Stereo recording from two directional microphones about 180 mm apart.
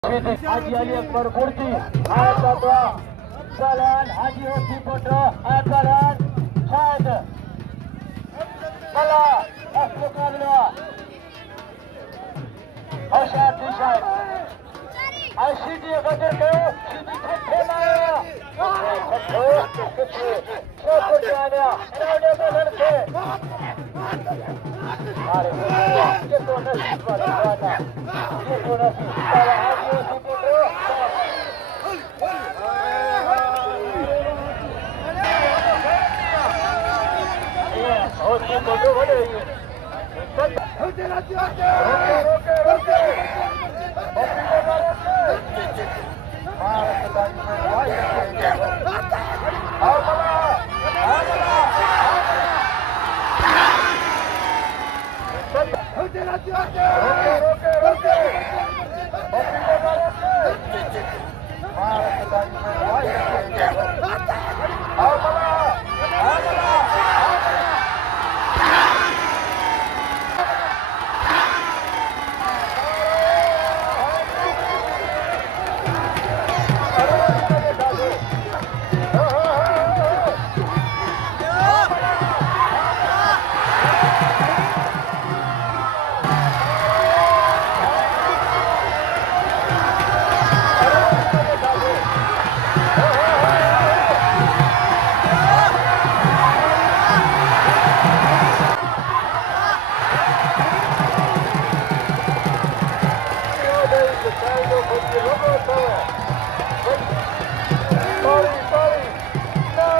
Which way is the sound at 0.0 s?
10° right (ahead or behind).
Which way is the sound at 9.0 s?
40° right (ahead or behind).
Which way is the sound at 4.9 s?
30° right (ahead or behind).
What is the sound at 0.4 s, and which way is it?
Speech, 35° right (ahead or behind).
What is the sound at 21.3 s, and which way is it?
Speech, 10° right (ahead or behind).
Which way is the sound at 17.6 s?
20° right (ahead or behind).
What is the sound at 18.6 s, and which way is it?
Speech, 10° left (ahead or behind).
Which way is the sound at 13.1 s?
35° right (ahead or behind).